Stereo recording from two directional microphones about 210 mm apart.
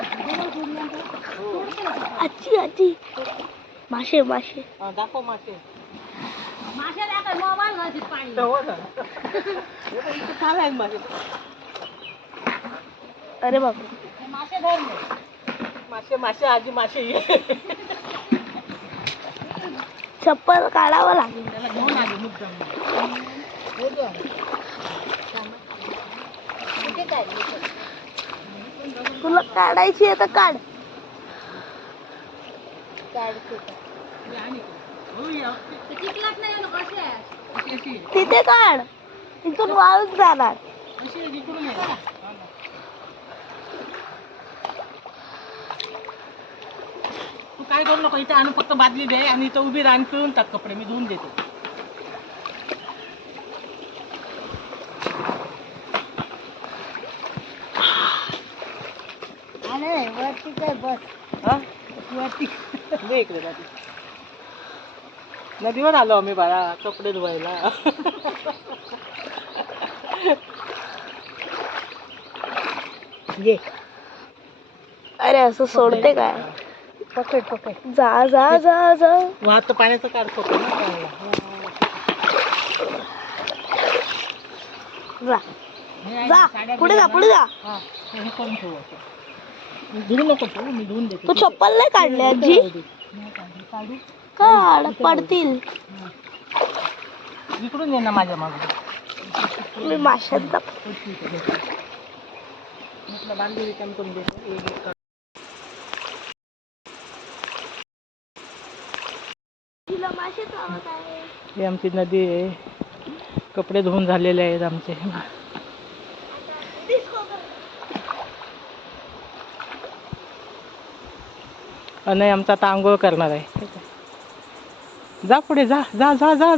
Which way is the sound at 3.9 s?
5° left (ahead or behind).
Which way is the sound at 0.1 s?
35° left (ahead or behind).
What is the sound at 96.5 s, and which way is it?
Boat, 35° left (ahead or behind).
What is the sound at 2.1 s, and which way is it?
Speech, centre (ahead or behind).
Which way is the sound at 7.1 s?
10° left (ahead or behind).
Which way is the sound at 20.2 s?
10° left (ahead or behind).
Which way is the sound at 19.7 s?
20° left (ahead or behind).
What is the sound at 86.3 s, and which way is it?
Speech, 40° left (ahead or behind).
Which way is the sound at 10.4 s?
35° right (ahead or behind).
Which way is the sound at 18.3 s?
55° left (ahead or behind).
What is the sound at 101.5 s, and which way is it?
Boat, 45° left (ahead or behind).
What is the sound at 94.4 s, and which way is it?
Speech, 20° left (ahead or behind).